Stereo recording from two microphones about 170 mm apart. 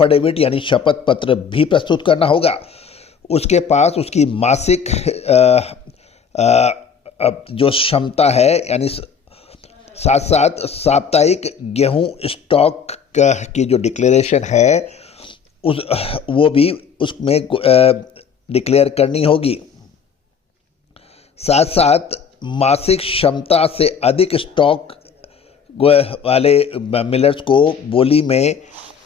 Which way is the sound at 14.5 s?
40° left (ahead or behind).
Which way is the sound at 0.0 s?
30° left (ahead or behind).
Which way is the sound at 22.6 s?
35° left (ahead or behind).